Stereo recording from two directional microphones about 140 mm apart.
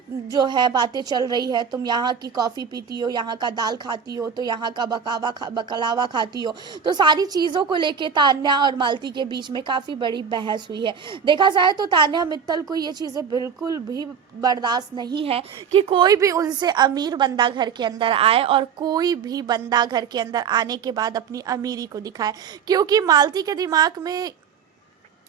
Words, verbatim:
जो है बातें चल रही है, तुम यहाँ की कॉफ़ी पीती हो, यहाँ का दाल खाती हो, तो यहाँ का बकावा खा बकलावा खाती हो। तो सारी चीज़ों को लेके तान्या और मालती के बीच में काफ़ी बड़ी बहस हुई है। देखा जाए तो तान्या मित्तल को ये चीज़ें बिल्कुल भी बर्दाश्त नहीं है कि कोई भी उनसे अमीर बंदा घर के अंदर आए और कोई भी बंदा घर के अंदर आने के बाद अपनी अमीरी को दिखाए, क्योंकि मालती के दिमाग में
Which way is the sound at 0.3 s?
30° right (ahead or behind).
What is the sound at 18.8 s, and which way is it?
A woman's voice, 30° right (ahead or behind).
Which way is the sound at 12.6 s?
30° right (ahead or behind).